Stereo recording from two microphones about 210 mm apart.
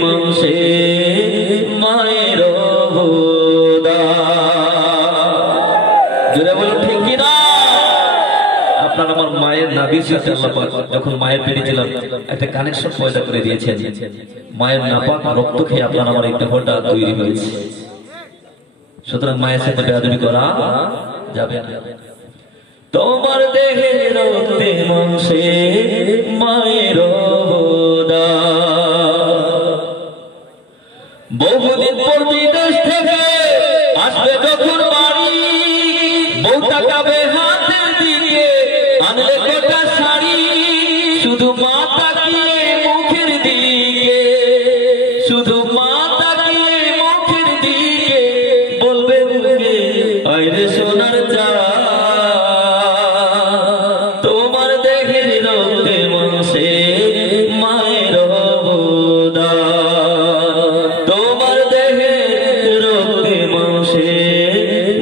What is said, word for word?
से मायेर हुदा जुड़े बोलो ठीक की ना আপনার আমার মায়ের নাভির সাথে আল্লাহ পাক যখন মায়ের পেটে ছিলাম একটা কানেকশন পয়দা করে দিয়েছেন মায়ের নাপাক রক্ত খেয়ে আপনার আমার এই দেহটা তৈরি হয়েছে সুতরাং মায়ের সাথে বেয়াদবি করা যাবে না তোমার দেহে রক্তে মাংসে মায়ের হুদা বহুদিন পর বিদেশ থেকে আসবে যখন বাড়ি বউ তাকাবে হাতের দিকে আনলে কটা শাড়ি শুধু মা তাকিয়ে মুখের দিকে শুধু মা তাকিয়ে মুখের দিকে বলবে মুখে আইরে সোনার চারা তোমার দেহের রক্তে মাংসে মায়ের হুদা তোমার দেহের রক্তে মাংসে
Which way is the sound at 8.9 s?
65° right (ahead or behind).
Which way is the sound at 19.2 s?
65° right (ahead or behind).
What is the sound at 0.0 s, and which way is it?
Mantra, 65° right (ahead or behind).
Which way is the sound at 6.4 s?
65° right (ahead or behind).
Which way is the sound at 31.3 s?
65° right (ahead or behind).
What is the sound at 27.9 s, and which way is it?
Mantra, 65° right (ahead or behind).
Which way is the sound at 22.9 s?
65° right (ahead or behind).